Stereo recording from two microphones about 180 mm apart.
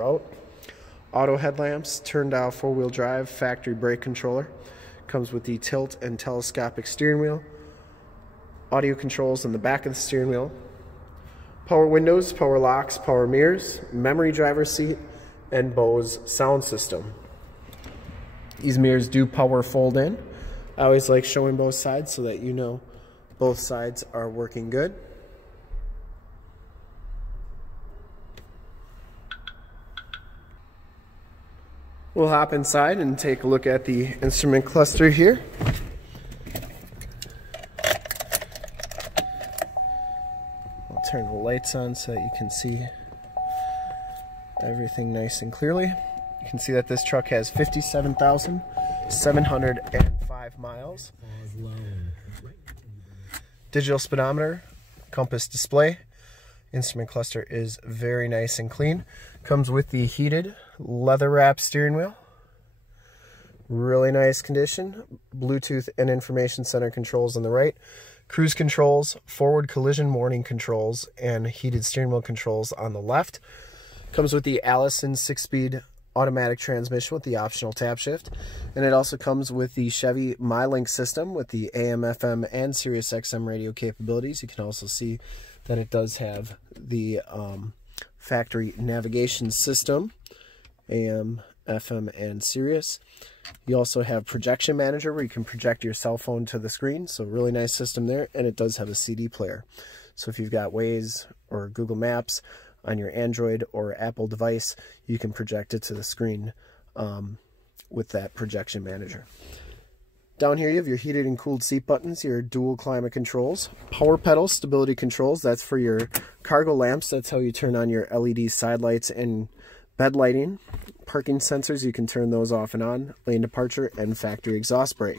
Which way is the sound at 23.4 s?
20° left (ahead or behind).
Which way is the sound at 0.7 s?
Centre (ahead or behind).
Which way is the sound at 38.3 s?
15° right (ahead or behind).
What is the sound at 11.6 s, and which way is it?
Speech, 5° left (ahead or behind).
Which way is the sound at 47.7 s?
30° left (ahead or behind).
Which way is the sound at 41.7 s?
25° left (ahead or behind).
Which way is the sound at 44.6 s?
25° left (ahead or behind).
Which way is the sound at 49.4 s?
Centre (ahead or behind).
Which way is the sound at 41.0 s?
20° left (ahead or behind).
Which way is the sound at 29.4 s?
Centre (ahead or behind).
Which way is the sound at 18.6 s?
15° left (ahead or behind).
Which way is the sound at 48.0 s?
55° left (ahead or behind).